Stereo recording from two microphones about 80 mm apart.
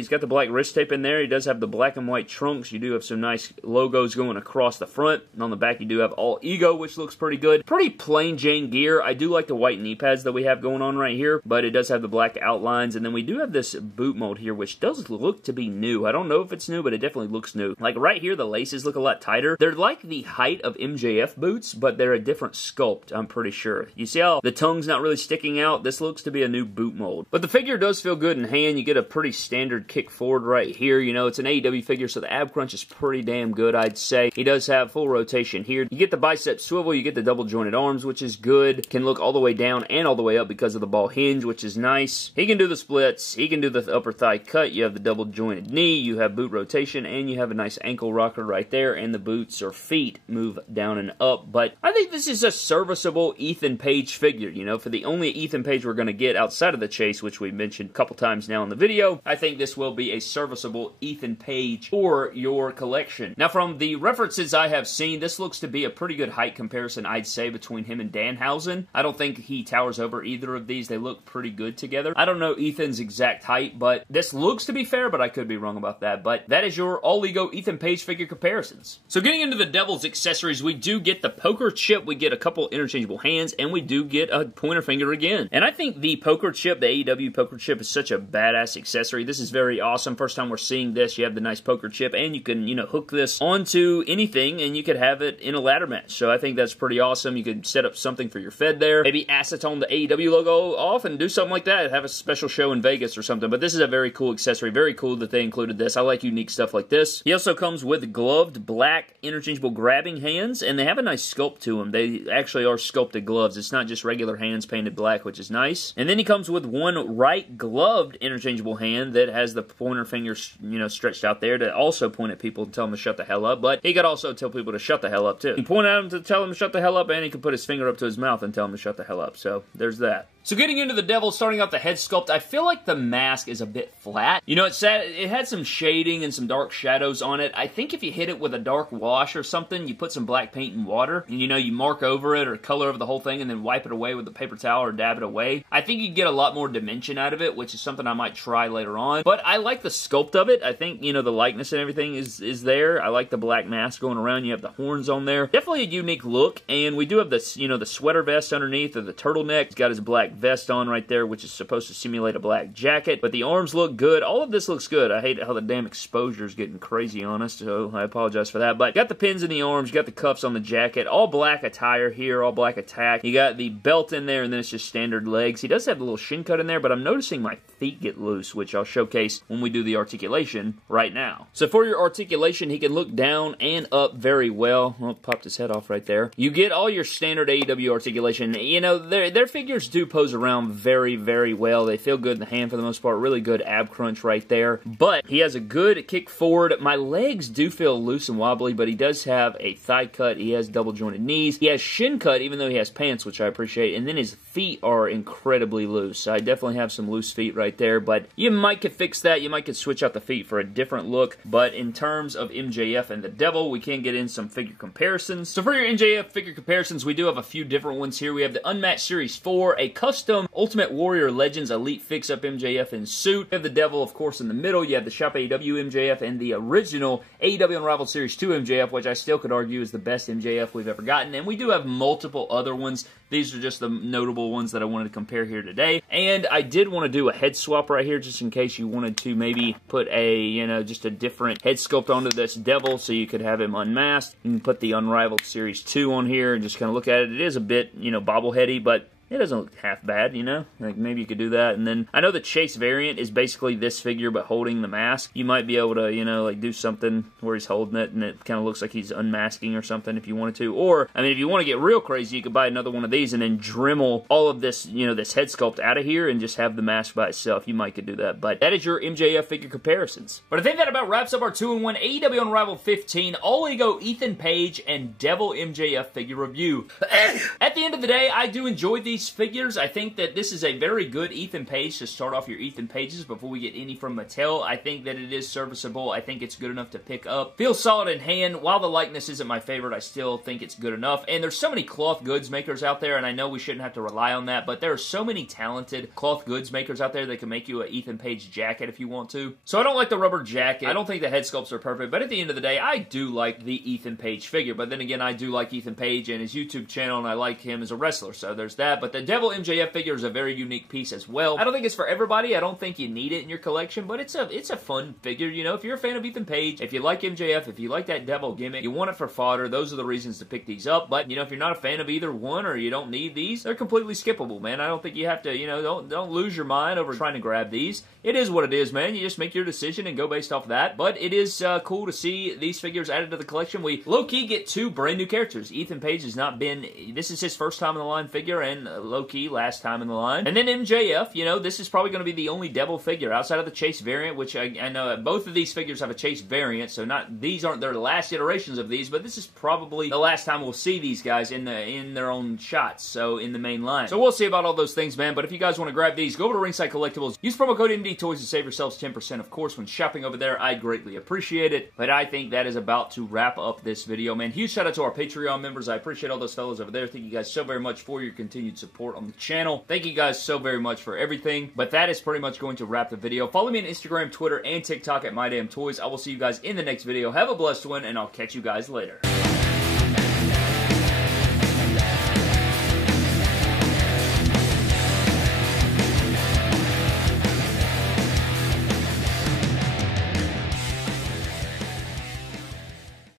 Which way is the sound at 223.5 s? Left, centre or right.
Left.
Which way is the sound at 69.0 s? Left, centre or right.
Centre.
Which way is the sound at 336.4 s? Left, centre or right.
Centre.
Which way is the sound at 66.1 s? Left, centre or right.
Centre.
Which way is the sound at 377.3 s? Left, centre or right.
Centre.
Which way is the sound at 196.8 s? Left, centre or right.
Right.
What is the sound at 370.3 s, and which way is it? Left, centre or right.
Speech, centre.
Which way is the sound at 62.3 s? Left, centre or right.
Left.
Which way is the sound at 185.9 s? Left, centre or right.
Right.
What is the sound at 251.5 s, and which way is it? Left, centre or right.
Speech, centre.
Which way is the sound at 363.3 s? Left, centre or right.
Centre.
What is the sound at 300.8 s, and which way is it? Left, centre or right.
Speech, centre.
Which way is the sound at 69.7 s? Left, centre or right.
Centre.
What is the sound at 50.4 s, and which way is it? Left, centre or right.
Speech, right.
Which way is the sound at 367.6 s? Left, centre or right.
Centre.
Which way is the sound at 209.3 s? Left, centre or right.
Centre.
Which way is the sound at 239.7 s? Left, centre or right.
Centre.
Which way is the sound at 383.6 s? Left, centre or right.
Centre.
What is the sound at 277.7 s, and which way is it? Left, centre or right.
Speech, centre.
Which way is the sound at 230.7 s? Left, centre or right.
Centre.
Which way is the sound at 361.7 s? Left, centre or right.
Centre.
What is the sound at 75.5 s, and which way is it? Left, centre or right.
Speech, left.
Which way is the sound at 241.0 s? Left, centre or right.
Centre.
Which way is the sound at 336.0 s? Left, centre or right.
Centre.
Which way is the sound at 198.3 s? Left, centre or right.
Right.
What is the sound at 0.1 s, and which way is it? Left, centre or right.
Speech, centre.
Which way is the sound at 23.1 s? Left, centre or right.
Centre.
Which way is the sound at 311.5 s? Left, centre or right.
Centre.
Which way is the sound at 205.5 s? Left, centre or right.
Right.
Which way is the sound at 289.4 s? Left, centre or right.
Centre.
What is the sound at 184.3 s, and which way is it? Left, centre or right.
Speech, right.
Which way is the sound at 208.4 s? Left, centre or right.
Right.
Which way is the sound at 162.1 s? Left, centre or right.
Centre.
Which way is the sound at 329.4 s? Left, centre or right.
Centre.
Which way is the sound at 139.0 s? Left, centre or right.
Centre.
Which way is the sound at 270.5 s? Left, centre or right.
Centre.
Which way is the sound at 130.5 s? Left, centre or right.
Centre.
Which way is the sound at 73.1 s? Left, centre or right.
Left.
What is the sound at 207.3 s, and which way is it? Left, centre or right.
Speech, right.